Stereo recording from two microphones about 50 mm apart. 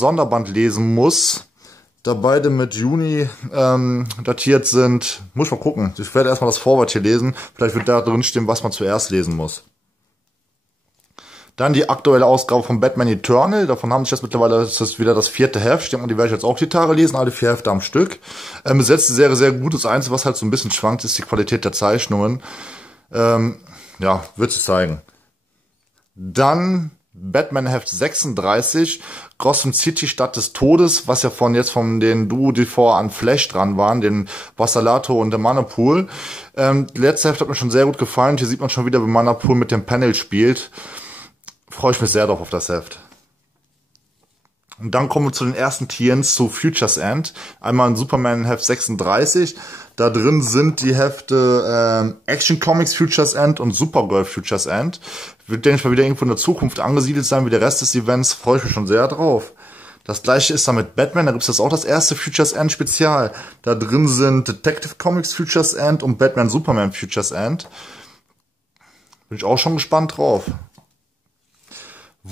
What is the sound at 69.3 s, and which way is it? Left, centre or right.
Speech, right.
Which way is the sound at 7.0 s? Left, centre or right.
Centre.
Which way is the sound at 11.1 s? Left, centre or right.
Centre.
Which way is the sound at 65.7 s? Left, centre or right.
Right.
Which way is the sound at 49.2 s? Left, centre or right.
Right.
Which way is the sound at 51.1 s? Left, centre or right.
Right.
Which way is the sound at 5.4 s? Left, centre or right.
Left.